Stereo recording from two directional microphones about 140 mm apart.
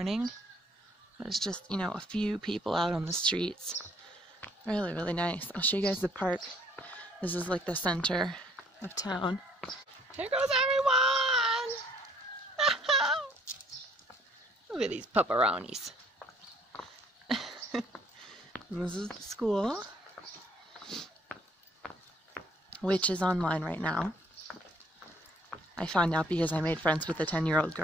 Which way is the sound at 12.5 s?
Centre (ahead or behind).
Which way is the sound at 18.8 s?
5° left (ahead or behind).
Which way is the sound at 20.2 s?
5° left (ahead or behind).